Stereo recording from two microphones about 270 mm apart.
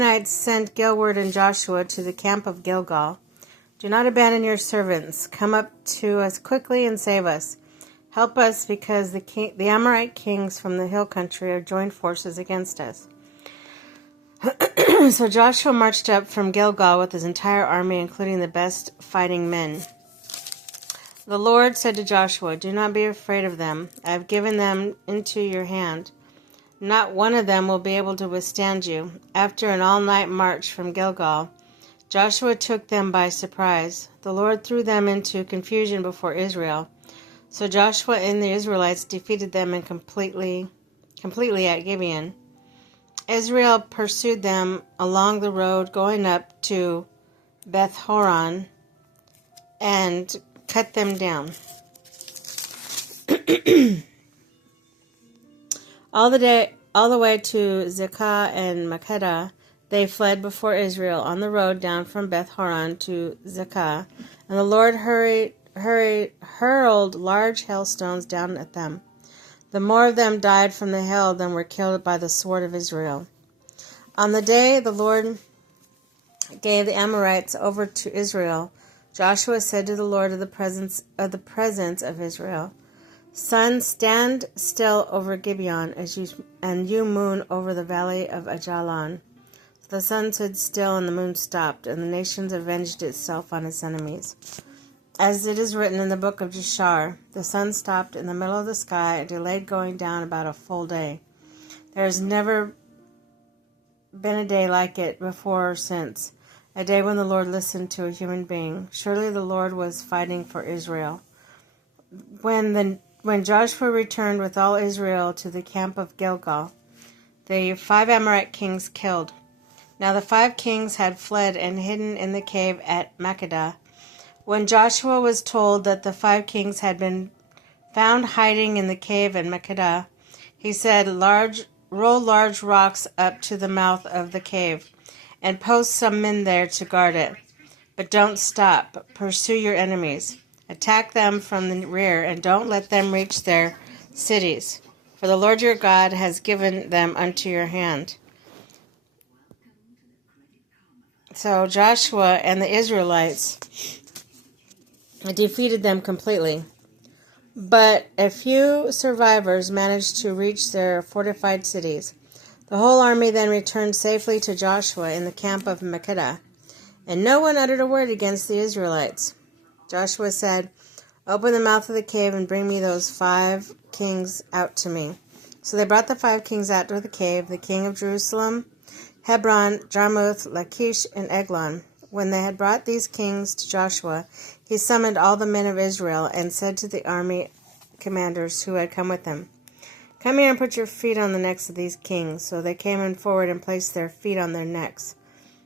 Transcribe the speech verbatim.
I had sent Gilward and Joshua to the camp of Gilgal. Do not abandon your servants. Come up to us quickly and save us. Help us, because the king, the Amorite kings from the hill country have joined forces against us. So Joshua marched up from Gilgal with his entire army, including the best fighting men. The Lord said to Joshua, "Do not be afraid of them. I have given them into your hand. Not one of them will be able to withstand you." After an all-night march from Gilgal, Joshua took them by surprise. The Lord threw them into confusion before Israel. So Joshua and the Israelites defeated them and completely, completely at Gibeon. Israel pursued them along the road going up to Beth-horon and cut them down. all the day, all the way to Zikah and Makkedah, they fled before Israel on the road down from Beth-horon to Zikah, and the Lord hurried, hurried, hurled large hailstones down at them. The more of them died from the hail than were killed by the sword of Israel. On the day the Lord gave the Amorites over to Israel, Joshua said to the Lord of the presence of the presence of Israel, "Sun, stand still over Gibeon, as you and you, moon, over the valley of Ajalon." So the sun stood still and the moon stopped, and the nations avenged itself on its enemies. As it is written in the book of Jashar, the sun stopped in the middle of the sky and delayed going down about a full day. There has never been a day like it before or since, a day when the Lord listened to a human being. Surely the Lord was fighting for Israel. When the when Joshua returned with all Israel to the camp of Gilgal, the five Amorite kings killed. Now the five kings had fled and hidden in the cave at Makkedah. When Joshua was told that the five kings had been found hiding in the cave at Makkedah, he said, "Large, roll large rocks up to the mouth of the cave, and post some men there to guard it. But don't stop. Pursue your enemies. Attack them from the rear, and don't let them reach their cities. For the Lord your God has given them unto your hand." So Joshua and the Israelites defeated them completely. But a few survivors managed to reach their fortified cities. The whole army then returned safely to Joshua in the camp of Makkedah, and no one uttered a word against the Israelites. Joshua said, "Open the mouth of the cave and bring me those five kings out to me." So they brought the five kings out to the cave, the king of Jerusalem, Hebron, Jarmuth, Lachish, and Eglon. When they had brought these kings to Joshua, he summoned all the men of Israel and said to the army commanders who had come with him, "Come here and put your feet on the necks of these kings." So they came in forward and placed their feet on their necks.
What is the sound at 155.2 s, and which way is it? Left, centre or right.
A woman's voice, centre.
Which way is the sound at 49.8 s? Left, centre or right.
Centre.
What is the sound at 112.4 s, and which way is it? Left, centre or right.
Speech, centre.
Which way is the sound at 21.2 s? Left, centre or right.
Centre.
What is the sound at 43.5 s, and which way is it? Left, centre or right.
Speech, centre.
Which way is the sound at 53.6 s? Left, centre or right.
Right.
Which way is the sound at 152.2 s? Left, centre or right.
Centre.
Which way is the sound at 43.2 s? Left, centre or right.
Centre.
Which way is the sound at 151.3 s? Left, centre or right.
Centre.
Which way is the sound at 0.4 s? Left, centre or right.
Centre.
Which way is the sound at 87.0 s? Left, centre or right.
Centre.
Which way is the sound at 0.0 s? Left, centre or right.
Centre.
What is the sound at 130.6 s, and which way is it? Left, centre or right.
Speech, centre.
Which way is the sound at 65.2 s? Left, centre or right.
Centre.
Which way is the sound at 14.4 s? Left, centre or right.
Centre.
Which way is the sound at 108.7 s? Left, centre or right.
Centre.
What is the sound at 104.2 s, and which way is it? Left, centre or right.
A woman's voice, centre.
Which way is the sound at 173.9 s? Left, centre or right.
Centre.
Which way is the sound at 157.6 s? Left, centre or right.
Centre.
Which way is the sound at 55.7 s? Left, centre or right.
Centre.